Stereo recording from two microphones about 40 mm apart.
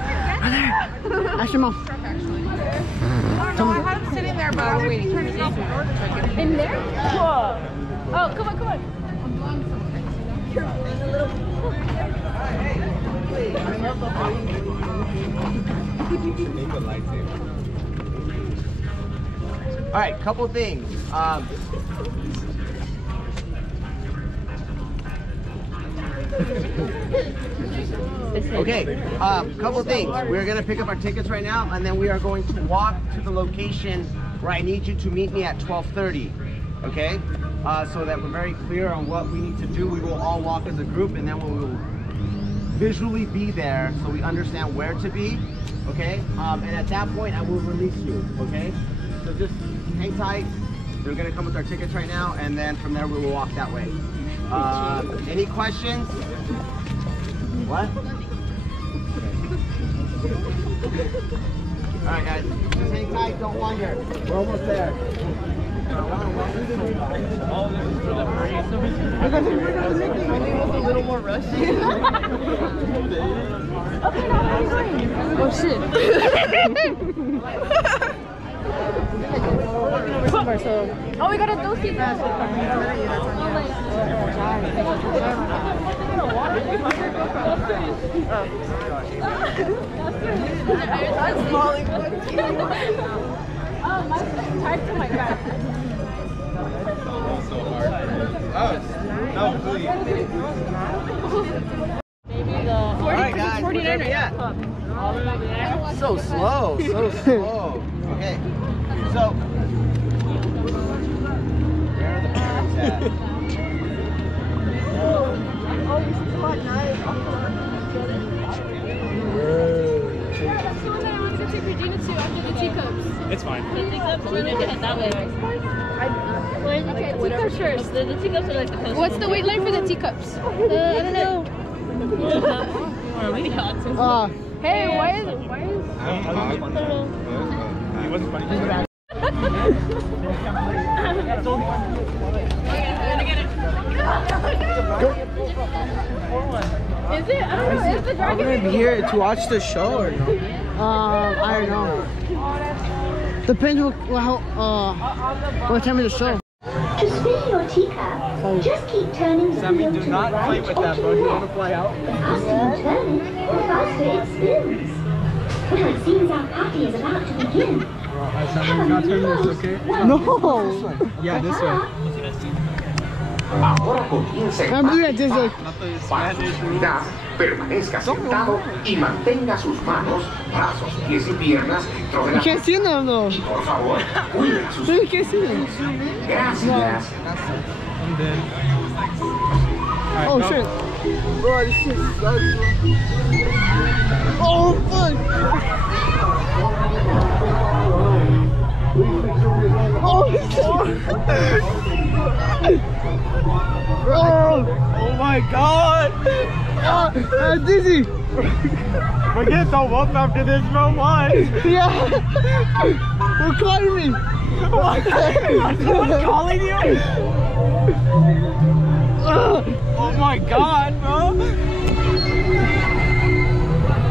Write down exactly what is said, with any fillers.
Right there. Ask your mom. No, I had him sitting there, but I was waiting. In there? Whoa. Oh, come on, come on. I'm blowing something. You're blowing a little. I love the hot. Make a lightsaber. All right, couple things. Um, okay, um, couple things. We're gonna pick up our tickets right now, and then we are going to walk to the location where I need you to meet me at twelve thirty. Okay, uh, so that we're very clear on what we need to do. We will all walk as a group, and then we will visually be there so we understand where to be. Okay, um, and at that point, I will release you. Okay, so just hang tight. They're gonna come with our tickets right now, and then from there we will walk that way. Uh, any questions? What? All right, guys, just hang tight, don't wander. We're almost there. Oh, this is for the parade. I think it was a little more rushy. Oh shit. Oh, we got a dosey bag. Oh, my tied to my back. Oh, no, please. Maybe the Alright guys, where we at? So slow, so slow. Okay, so where are the parents at? Oh, this is quite nice. Someone that I wanted to take Regina to under the teacups. It's fine. The teacups, and then they head that way. Okay, teacups first. The, the teacups are like the closest. What's the wait line for the teacups? Uh, I don't know. Are we hot? Uh, hey, why is it? Why is it? I don't know. He wasn't funny. Is it? I don't know. Is the dragon? I'm gonna be here to watch the show or no? Um, I don't know. Depends what, how, uh, what time of the show. To spin your teacup, oh. just keep turning the wheel to the right play with that, bro. You want to fly out? The faster you turn it, the faster it spins. Well, it seems our party is about to begin. Have a not turn this, okay? No! Yeah, this way. Ahora comienza el partido. Permanezca sentado y mantenga sus manos, brazos, pies y piernas dentro de la... ¿Qué haciendo, no? Y por favor, cuiden sus... ¿Qué haciendo? Gracias. Oh shit. Bro, this shit sucks. Oh fuck. Oh shit. Bro. Oh my god. Oh, I'm dizzy. We're getting so up after this, bro. Why? Yeah. Who called me? What? Someone calling you? Oh my god, bro.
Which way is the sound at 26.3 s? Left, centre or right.
Right.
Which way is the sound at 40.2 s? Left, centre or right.
Centre.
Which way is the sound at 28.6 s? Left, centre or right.
Right.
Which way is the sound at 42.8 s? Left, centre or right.
Right.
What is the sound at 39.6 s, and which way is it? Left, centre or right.
Speech, centre.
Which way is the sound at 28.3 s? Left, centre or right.
Right.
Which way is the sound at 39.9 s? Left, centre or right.
Centre.